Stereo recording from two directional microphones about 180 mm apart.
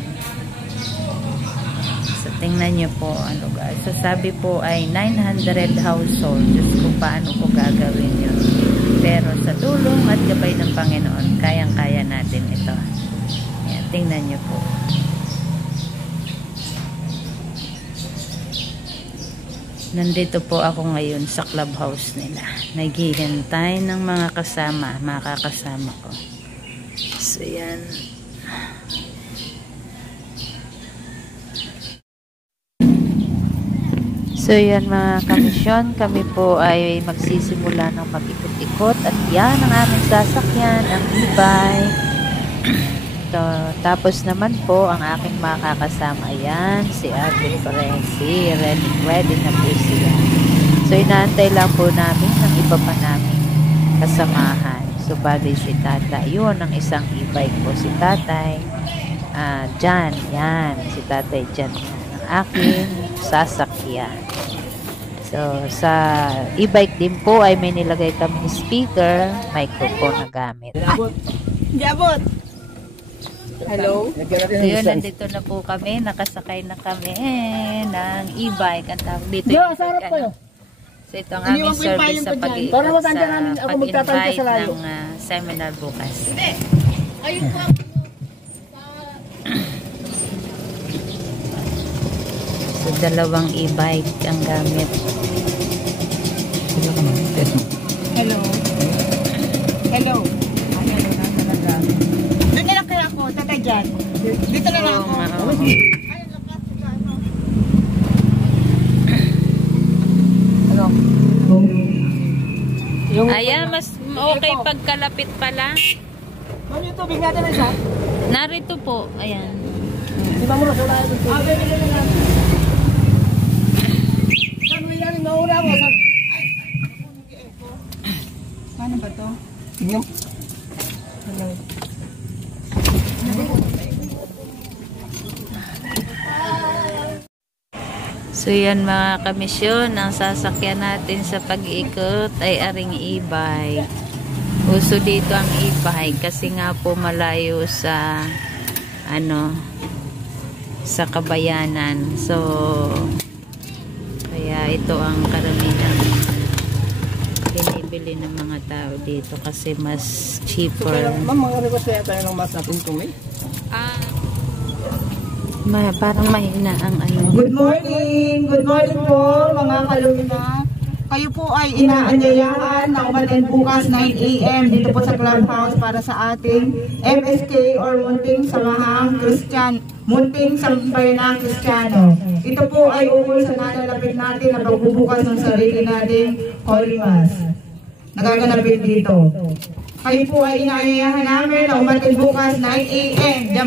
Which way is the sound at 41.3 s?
Centre (ahead or behind).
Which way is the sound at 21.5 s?
5° right (ahead or behind).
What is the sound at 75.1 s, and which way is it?
Speech, centre (ahead or behind).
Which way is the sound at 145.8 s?
10° right (ahead or behind).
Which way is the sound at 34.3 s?
Centre (ahead or behind).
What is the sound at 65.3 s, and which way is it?
Speech, centre (ahead or behind).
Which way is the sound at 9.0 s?
10° left (ahead or behind).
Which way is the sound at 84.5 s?
Centre (ahead or behind).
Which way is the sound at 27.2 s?
15° left (ahead or behind).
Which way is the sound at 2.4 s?
10° left (ahead or behind).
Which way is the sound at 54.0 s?
Centre (ahead or behind).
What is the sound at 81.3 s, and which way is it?
Speech, 5° right (ahead or behind).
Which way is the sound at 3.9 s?
10° left (ahead or behind).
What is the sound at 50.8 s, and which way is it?
Speech, centre (ahead or behind).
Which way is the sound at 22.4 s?
5° left (ahead or behind).